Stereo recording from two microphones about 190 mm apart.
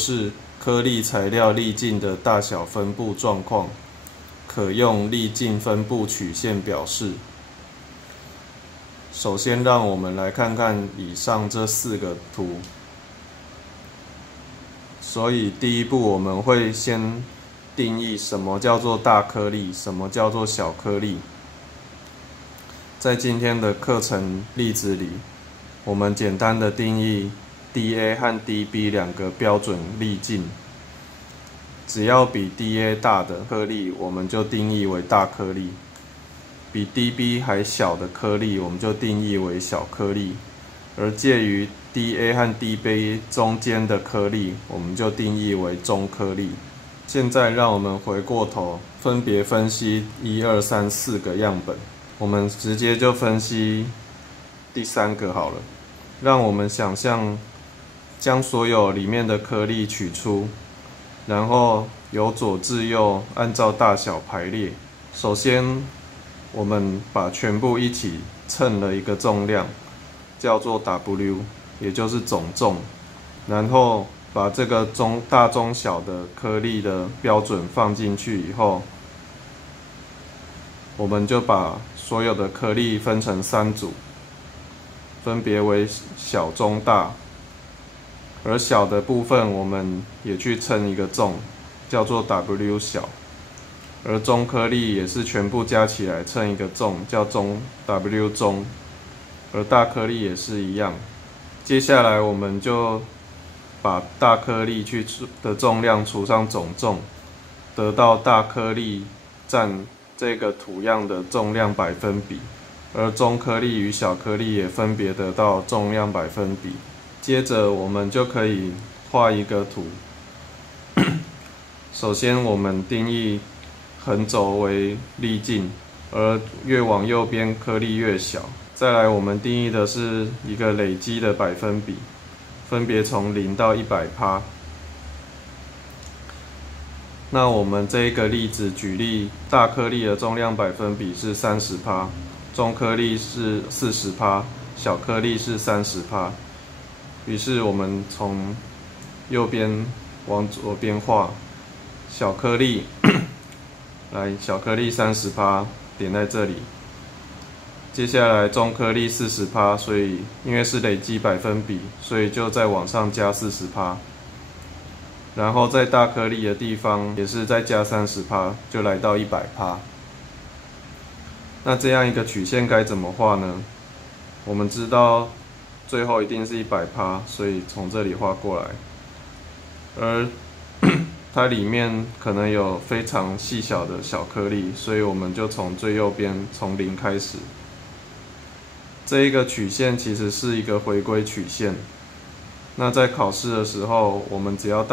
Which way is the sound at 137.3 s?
10° left (ahead or behind).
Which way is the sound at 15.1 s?
15° left (ahead or behind).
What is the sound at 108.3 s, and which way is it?
Speech, 10° left (ahead or behind).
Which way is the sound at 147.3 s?
5° left (ahead or behind).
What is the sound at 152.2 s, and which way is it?
Speech, 5° left (ahead or behind).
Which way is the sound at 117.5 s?
10° left (ahead or behind).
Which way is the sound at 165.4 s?
10° left (ahead or behind).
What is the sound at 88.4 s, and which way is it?
Speech, 10° left (ahead or behind).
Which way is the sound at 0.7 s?
25° left (ahead or behind).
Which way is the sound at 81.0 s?
5° left (ahead or behind).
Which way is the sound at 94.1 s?
10° left (ahead or behind).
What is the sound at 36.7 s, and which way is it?
Speech, 10° left (ahead or behind).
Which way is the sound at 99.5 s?
5° left (ahead or behind).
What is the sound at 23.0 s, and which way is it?
Speech, 15° left (ahead or behind).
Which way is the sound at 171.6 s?
10° left (ahead or behind).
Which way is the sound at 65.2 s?
15° left (ahead or behind).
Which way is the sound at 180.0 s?
5° left (ahead or behind).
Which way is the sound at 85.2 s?
10° left (ahead or behind).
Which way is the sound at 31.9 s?
15° left (ahead or behind).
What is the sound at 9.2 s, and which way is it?
Speech, 20° left (ahead or behind).